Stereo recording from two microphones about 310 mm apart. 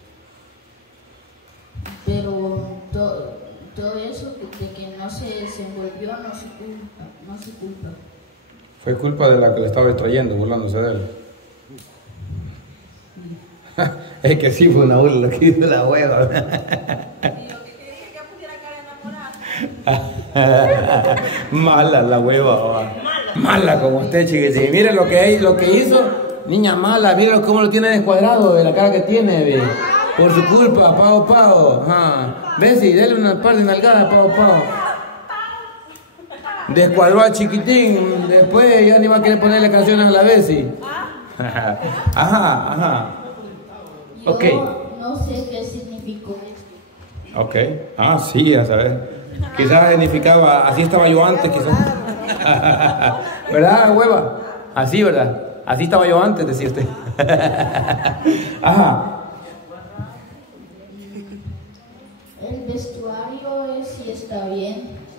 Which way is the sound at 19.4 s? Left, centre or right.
Right.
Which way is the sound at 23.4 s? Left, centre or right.
Centre.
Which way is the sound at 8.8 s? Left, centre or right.
Centre.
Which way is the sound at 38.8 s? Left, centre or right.
Left.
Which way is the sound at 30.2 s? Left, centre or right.
Left.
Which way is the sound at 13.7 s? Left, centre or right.
Centre.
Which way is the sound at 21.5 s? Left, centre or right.
Centre.